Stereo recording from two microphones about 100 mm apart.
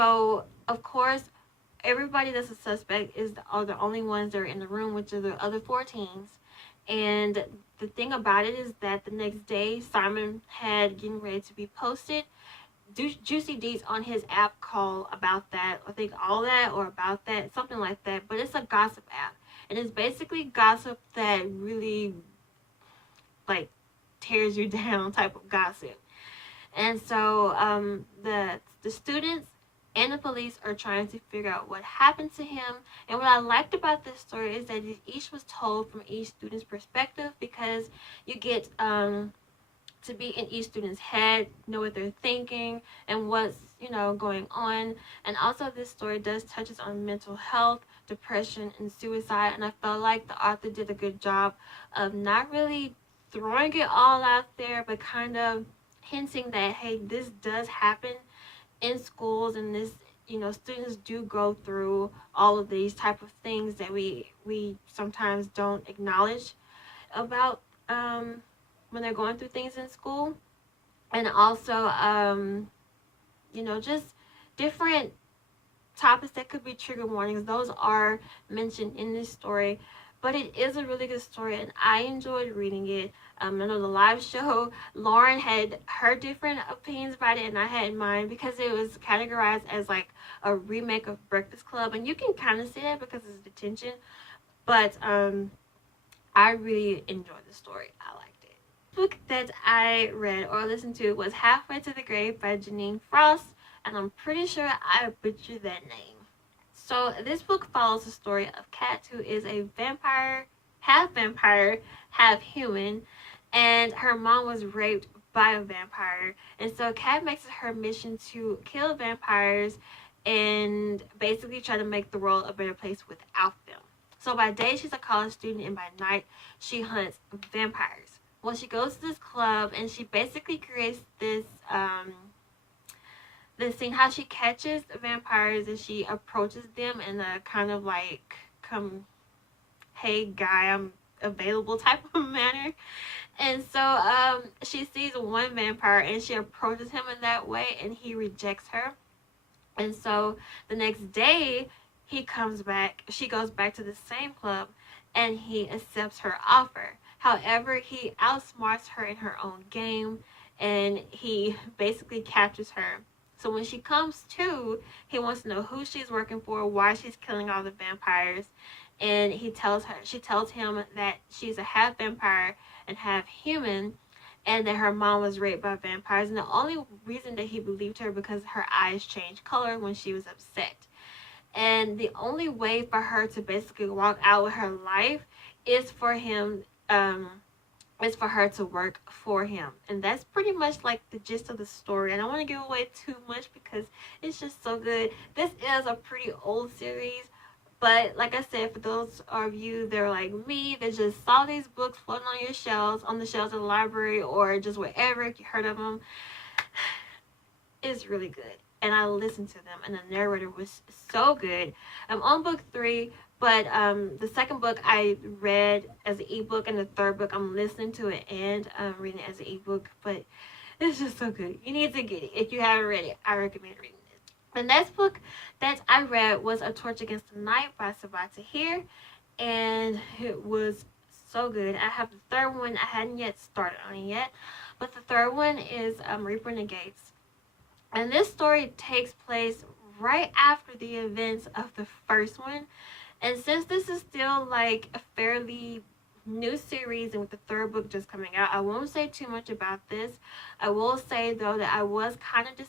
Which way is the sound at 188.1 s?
40° left (ahead or behind).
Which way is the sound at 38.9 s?
30° left (ahead or behind).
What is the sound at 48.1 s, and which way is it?
Speech, 40° left (ahead or behind).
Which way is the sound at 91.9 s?
10° left (ahead or behind).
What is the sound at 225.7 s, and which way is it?
Speech, 45° left (ahead or behind).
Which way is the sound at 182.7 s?
35° left (ahead or behind).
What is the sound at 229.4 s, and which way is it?
Speech, 40° left (ahead or behind).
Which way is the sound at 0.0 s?
5° left (ahead or behind).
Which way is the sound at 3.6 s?
30° left (ahead or behind).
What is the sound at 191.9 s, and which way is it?
A woman's voice, 30° left (ahead or behind).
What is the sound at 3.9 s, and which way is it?
A woman's voice, 15° left (ahead or behind).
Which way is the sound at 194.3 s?
45° left (ahead or behind).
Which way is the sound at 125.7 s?
25° left (ahead or behind).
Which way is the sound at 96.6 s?
20° left (ahead or behind).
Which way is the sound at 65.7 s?
25° left (ahead or behind).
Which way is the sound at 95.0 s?
25° left (ahead or behind).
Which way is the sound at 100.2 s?
25° left (ahead or behind).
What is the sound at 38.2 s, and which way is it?
Speech, 45° left (ahead or behind).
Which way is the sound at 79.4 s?
30° left (ahead or behind).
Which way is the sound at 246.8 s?
30° left (ahead or behind).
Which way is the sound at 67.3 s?
35° left (ahead or behind).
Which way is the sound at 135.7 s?
35° left (ahead or behind).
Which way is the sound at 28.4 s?
30° left (ahead or behind).